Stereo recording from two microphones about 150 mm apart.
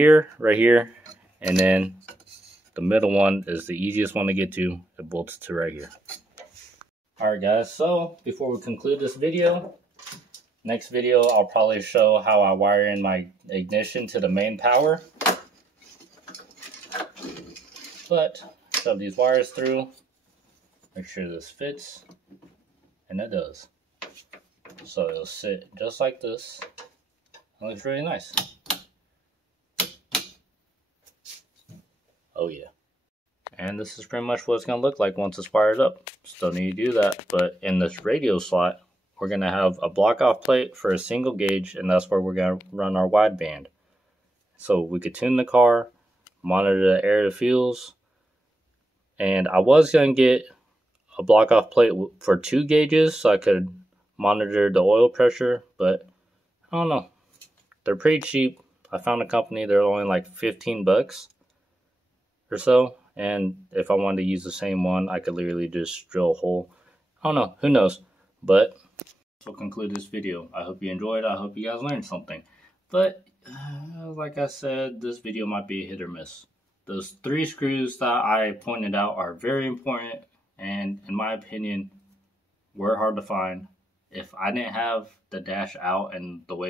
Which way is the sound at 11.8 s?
90° right.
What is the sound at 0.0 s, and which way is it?
Speech, 10° right (ahead or behind).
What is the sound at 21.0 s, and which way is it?
Speech, 60° right (ahead or behind).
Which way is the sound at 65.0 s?
5° right (ahead or behind).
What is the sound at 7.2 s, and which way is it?
Speech, 90° right.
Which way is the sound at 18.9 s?
90° right.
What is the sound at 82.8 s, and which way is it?
Speech, centre (ahead or behind).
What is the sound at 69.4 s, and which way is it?
Speech, 5° left (ahead or behind).